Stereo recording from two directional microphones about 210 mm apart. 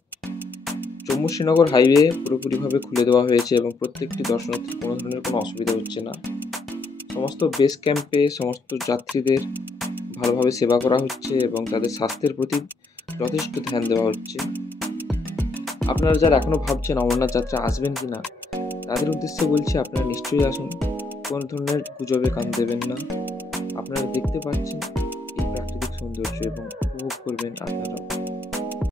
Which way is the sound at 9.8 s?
Centre (ahead or behind).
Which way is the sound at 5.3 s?
25° left (ahead or behind).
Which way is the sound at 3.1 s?
20° left (ahead or behind).